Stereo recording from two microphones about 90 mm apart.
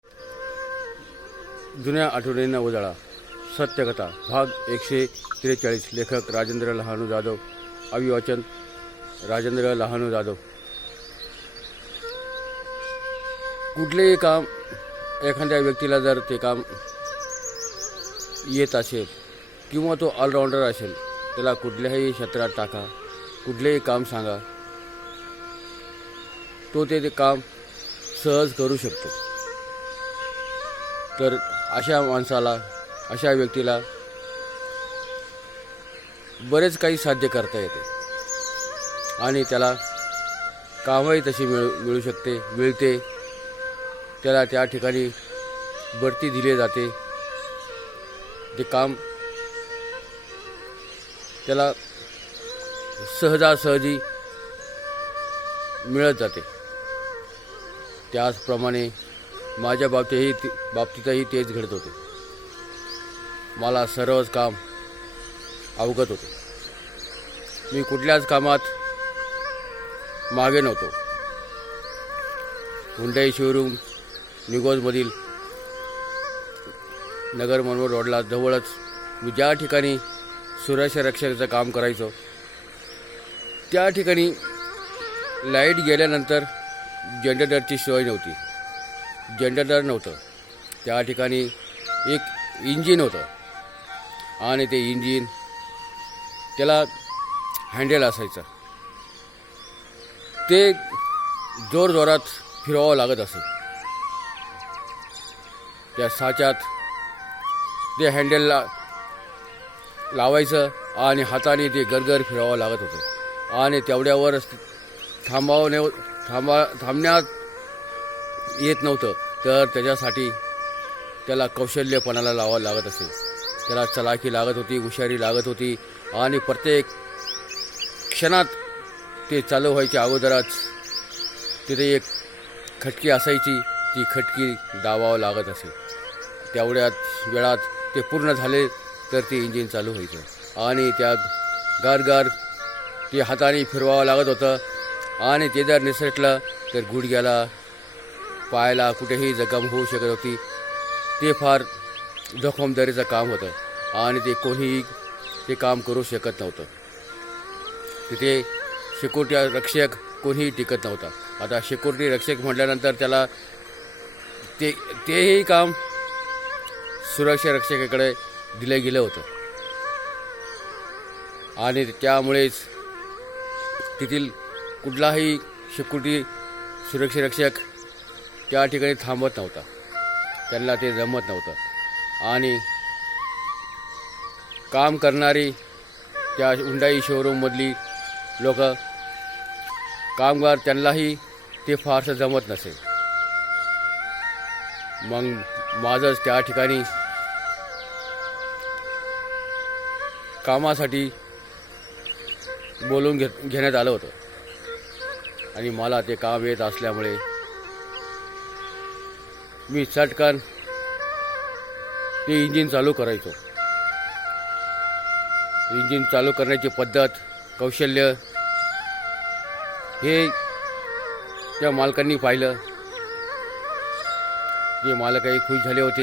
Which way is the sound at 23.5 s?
Centre (ahead or behind).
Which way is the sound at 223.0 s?
45° right (ahead or behind).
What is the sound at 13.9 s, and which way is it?
Speech, centre (ahead or behind).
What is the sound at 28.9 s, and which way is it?
Bird, 25° right (ahead or behind).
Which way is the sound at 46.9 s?
40° right (ahead or behind).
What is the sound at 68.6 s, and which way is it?
Music, 35° right (ahead or behind).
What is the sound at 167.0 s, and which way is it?
A man's voice, centre (ahead or behind).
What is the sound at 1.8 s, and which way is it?
Speech, 15° right (ahead or behind).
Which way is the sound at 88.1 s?
35° right (ahead or behind).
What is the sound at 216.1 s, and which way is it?
A man's voice, 10° right (ahead or behind).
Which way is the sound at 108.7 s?
35° right (ahead or behind).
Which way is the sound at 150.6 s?
35° right (ahead or behind).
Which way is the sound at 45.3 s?
40° right (ahead or behind).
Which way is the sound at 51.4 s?
Centre (ahead or behind).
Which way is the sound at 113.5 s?
Centre (ahead or behind).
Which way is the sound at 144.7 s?
35° right (ahead or behind).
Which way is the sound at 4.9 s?
20° right (ahead or behind).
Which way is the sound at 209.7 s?
5° right (ahead or behind).